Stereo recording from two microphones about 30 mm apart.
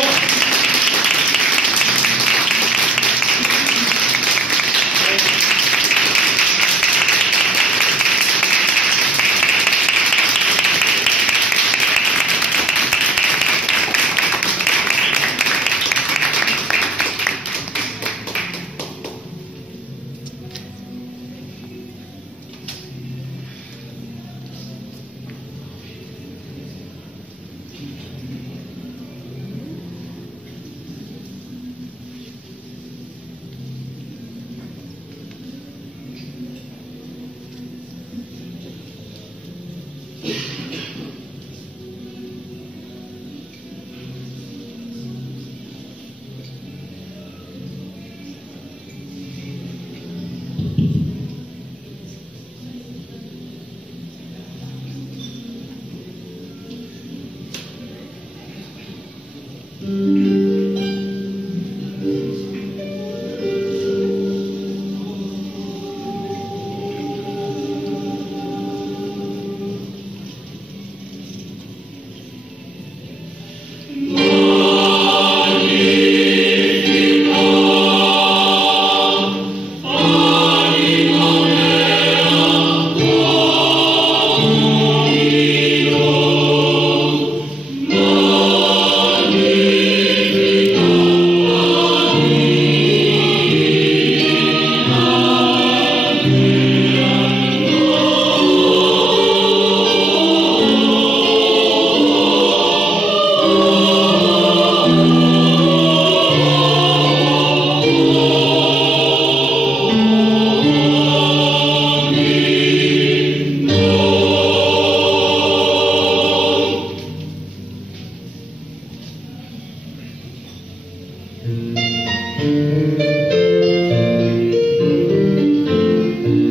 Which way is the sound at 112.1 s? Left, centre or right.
Centre.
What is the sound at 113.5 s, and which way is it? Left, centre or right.
Choir, right.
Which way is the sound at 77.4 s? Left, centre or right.
Centre.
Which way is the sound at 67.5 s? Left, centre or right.
Right.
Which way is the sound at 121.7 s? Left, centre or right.
Right.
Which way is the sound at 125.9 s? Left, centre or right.
Centre.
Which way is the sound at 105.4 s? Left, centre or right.
Centre.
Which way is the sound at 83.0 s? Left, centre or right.
Centre.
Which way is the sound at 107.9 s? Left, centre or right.
Centre.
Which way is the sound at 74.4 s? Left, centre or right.
Centre.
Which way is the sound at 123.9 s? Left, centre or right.
Centre.